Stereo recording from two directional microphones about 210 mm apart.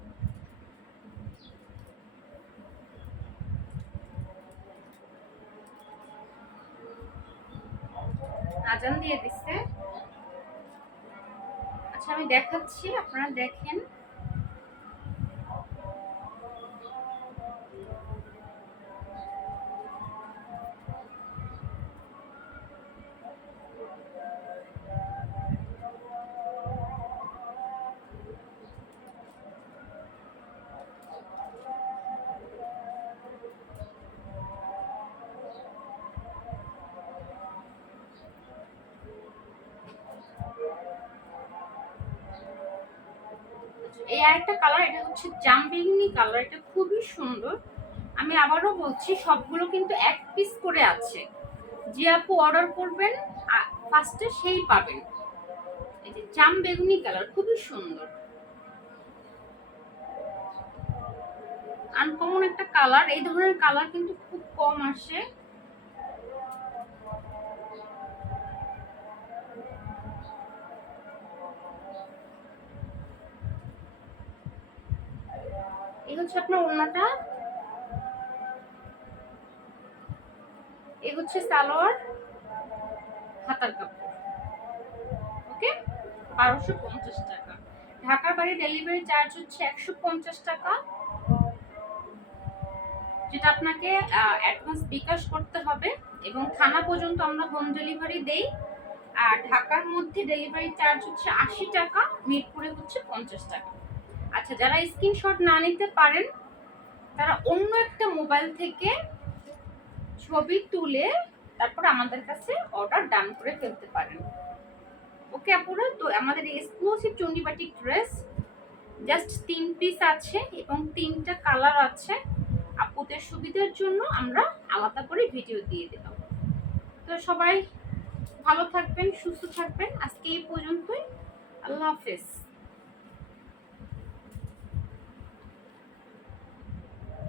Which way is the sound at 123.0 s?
15° right (ahead or behind).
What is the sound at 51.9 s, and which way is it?
A woman's voice, 10° right (ahead or behind).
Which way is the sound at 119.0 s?
5° right (ahead or behind).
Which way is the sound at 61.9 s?
10° right (ahead or behind).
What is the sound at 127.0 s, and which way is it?
A woman's voice, 10° right (ahead or behind).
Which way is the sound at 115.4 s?
10° right (ahead or behind).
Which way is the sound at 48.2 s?
10° right (ahead or behind).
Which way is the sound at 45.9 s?
15° right (ahead or behind).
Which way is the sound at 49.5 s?
15° right (ahead or behind).